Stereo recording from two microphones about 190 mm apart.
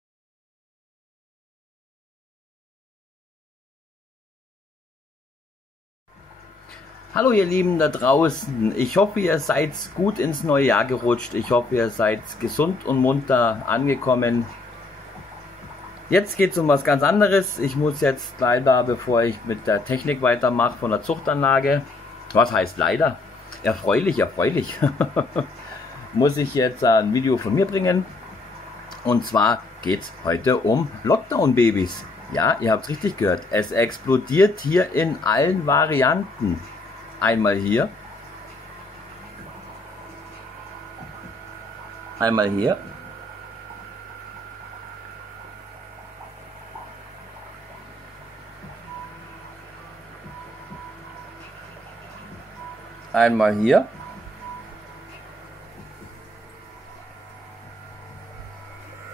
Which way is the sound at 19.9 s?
10° left (ahead or behind).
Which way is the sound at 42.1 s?
20° right (ahead or behind).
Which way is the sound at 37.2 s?
15° left (ahead or behind).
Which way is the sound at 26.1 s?
20° left (ahead or behind).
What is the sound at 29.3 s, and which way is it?
Speech, 20° left (ahead or behind).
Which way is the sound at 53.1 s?
5° left (ahead or behind).